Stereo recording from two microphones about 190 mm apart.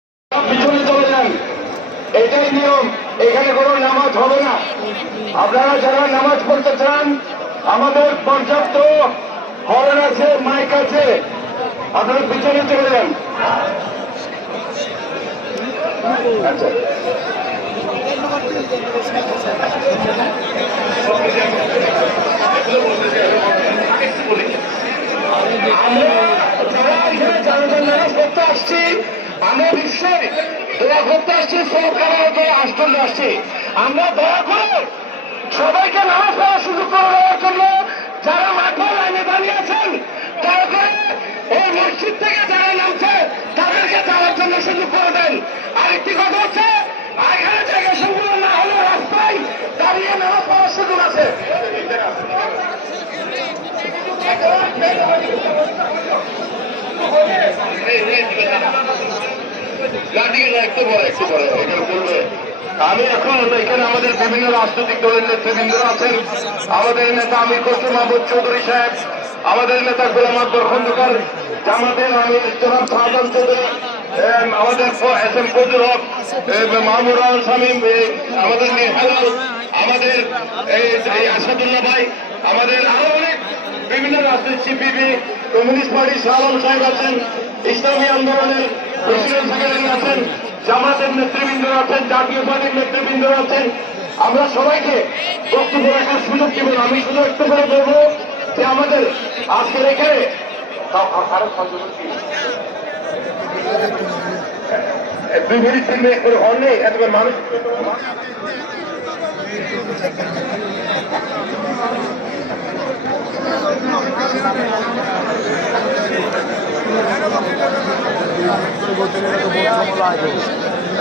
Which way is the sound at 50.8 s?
45° right (ahead or behind).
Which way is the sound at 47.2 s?
70° right (ahead or behind).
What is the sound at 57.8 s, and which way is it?
A man's voice, 65° right (ahead or behind).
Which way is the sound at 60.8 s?
50° right (ahead or behind).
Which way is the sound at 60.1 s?
55° right (ahead or behind).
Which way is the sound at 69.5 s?
Centre (ahead or behind).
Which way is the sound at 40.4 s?
45° right (ahead or behind).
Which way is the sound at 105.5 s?
50° left (ahead or behind).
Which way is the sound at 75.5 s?
10° right (ahead or behind).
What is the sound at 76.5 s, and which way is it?
A man's voice, 30° right (ahead or behind).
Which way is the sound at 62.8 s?
35° right (ahead or behind).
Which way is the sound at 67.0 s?
20° right (ahead or behind).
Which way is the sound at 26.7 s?
65° right (ahead or behind).